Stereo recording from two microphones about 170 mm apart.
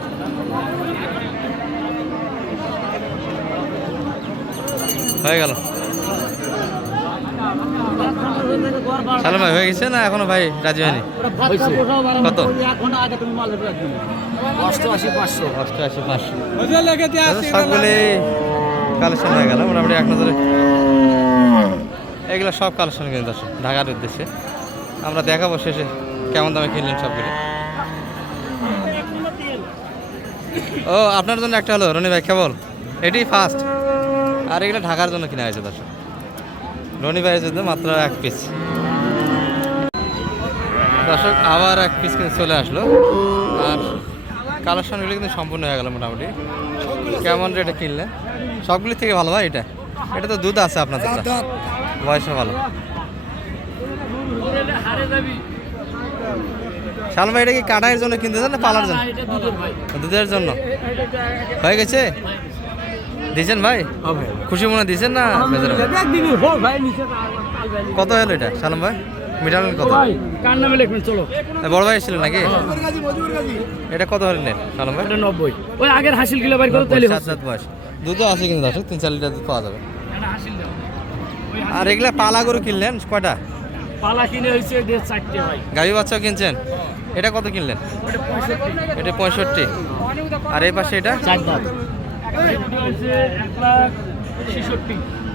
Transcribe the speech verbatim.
হয়ে গেল সালাম ভাই, হয়ে গেছে না এখনো ভাই রাজি হয়নি? কত? অষ্টআশি পাঁচশো অষ্টআশি পাঁচশো সবগুলি কালেকশন হয়ে গেল মোটামুটি এক নজরে। এগুলো সব কালেকশন কিন্তু দর্শক ঢাকার উদ্দেশ্যে আমরা দেখাবো শেষে কেমন দামে কিনলেন সবগুলি। ও আপনার জন্য একটা হলো রনি ভাই কেবল এটি ফার্স্ট, আর এগুলো ঢাকার জন্য কিনা হয়েছে দর্শক। রনি ভাইয়ের জন্য মাত্র এক পিস দর্শক, আবার এক পিস কিন্তু চলে আসলো। আর কালেকশনগুলি কিন্তু সম্পূর্ণ হয়ে গেল মোটামুটি। কেমন রেটে কিনলেন? সবগুলি থেকে ভালো ভাই এটা, এটা তো দুধ আছে আপনাদের, বয়সও ভালো। শালম ভাই এটা কি কাটাইয়ের জন্য কিনতে চান না পালার জন্য? দুধের জন্য হয়ে গেছে, দিয়েছেন ভাই? খুশি মনে দিয়েছেন না? কত হলো এটা শালম ভাই? মিটালেন কত? বড় ভাই এসেছিলেন নাকি? এটা কত হলেন শালম ভাই? নব্বই। ওই আগের হাসিল কিলো বাড়ি করে তাইলে সাত সাত বয়স দুধও আছে কিন্তু দর্শক, তিন চার লিটার দুধ পাওয়া যাবে। আর এগুলা পালা গরু কিনলেন কয়টা? পালা কিনে হয়েছে চারটে ভাই। গাভী বাচ্চাও কিনছেন? এটা কত কিনলেন? এটা পঁয়ষট্টি। আর এই পাশে এটা চার দাঁত,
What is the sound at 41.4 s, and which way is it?
Speech, 5° left (ahead or behind).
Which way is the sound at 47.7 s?
15° left (ahead or behind).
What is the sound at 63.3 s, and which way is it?
A man's voice, 10° left (ahead or behind).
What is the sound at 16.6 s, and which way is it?
A man's voice, 90° left.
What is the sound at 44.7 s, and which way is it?
A man's voice, 5° left (ahead or behind).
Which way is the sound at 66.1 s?
20° right (ahead or behind).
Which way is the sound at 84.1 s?
60° left (ahead or behind).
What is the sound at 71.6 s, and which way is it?
Speech, centre (ahead or behind).